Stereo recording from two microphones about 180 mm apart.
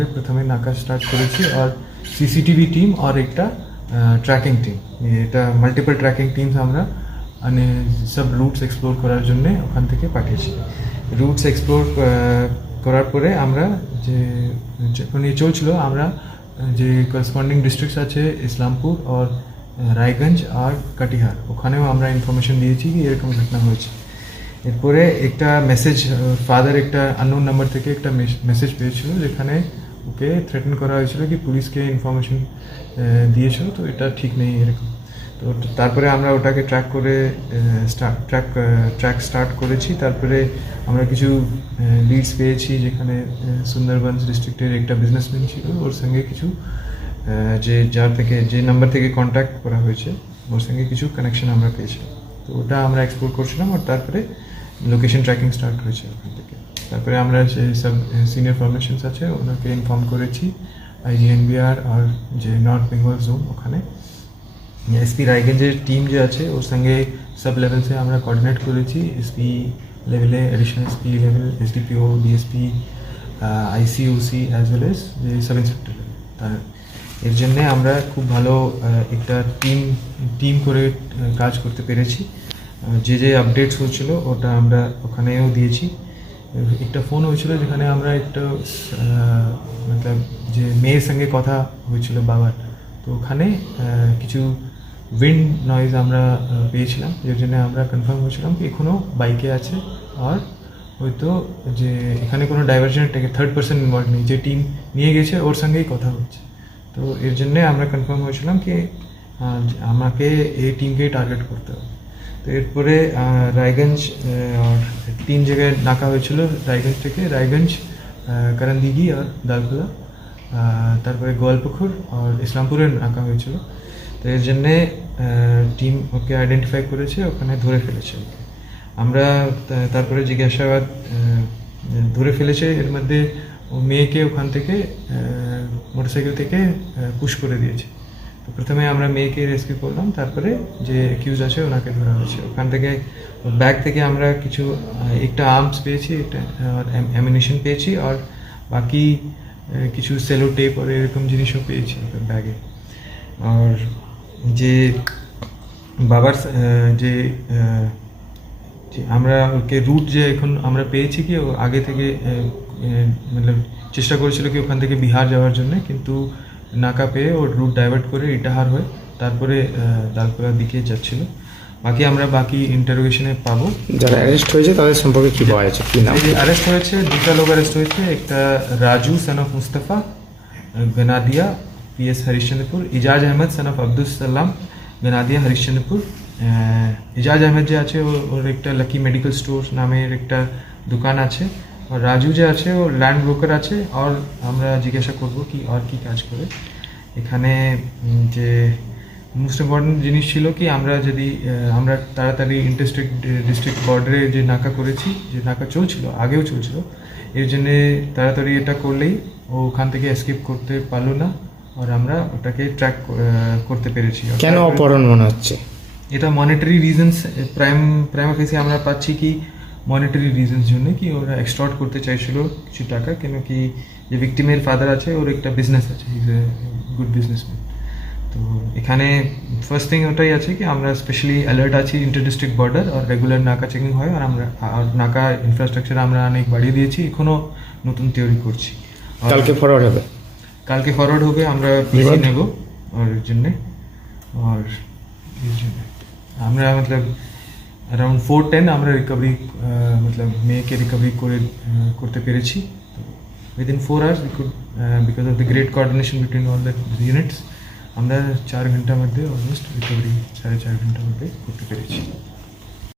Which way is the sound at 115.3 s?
15° left (ahead or behind).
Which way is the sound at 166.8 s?
15° left (ahead or behind).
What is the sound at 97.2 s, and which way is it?
Speech, 5° left (ahead or behind).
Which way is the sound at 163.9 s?
15° left (ahead or behind).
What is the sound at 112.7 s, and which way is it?
Speech, 15° left (ahead or behind).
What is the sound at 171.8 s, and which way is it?
Speech, 15° left (ahead or behind).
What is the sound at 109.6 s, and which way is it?
Speech, 15° left (ahead or behind).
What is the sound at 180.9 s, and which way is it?
Speech, 15° left (ahead or behind).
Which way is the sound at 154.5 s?
15° left (ahead or behind).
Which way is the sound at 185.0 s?
15° left (ahead or behind).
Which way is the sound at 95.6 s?
10° left (ahead or behind).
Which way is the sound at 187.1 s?
20° left (ahead or behind).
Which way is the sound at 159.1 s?
15° left (ahead or behind).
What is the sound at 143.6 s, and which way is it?
Speech, 15° left (ahead or behind).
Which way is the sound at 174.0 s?
30° right (ahead or behind).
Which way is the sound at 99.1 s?
10° left (ahead or behind).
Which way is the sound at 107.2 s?
15° left (ahead or behind).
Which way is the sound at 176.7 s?
15° left (ahead or behind).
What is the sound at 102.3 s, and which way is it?
Speech, 10° left (ahead or behind).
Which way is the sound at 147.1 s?
20° left (ahead or behind).